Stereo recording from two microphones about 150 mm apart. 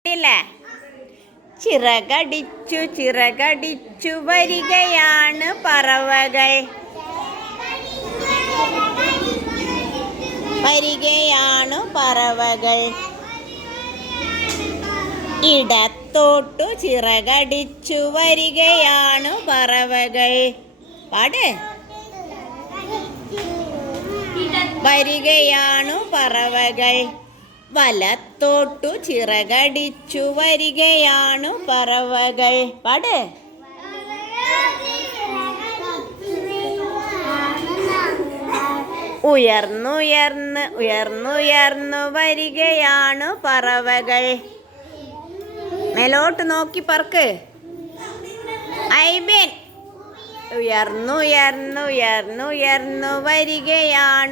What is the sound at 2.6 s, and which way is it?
A woman's voice, 10° left (ahead or behind).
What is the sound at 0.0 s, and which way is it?
Babbling, 10° left (ahead or behind).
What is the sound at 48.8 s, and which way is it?
A child's voice, 25° left (ahead or behind).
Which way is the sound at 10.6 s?
35° left (ahead or behind).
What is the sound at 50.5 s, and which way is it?
A woman's voice, 30° left (ahead or behind).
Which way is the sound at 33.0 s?
15° left (ahead or behind).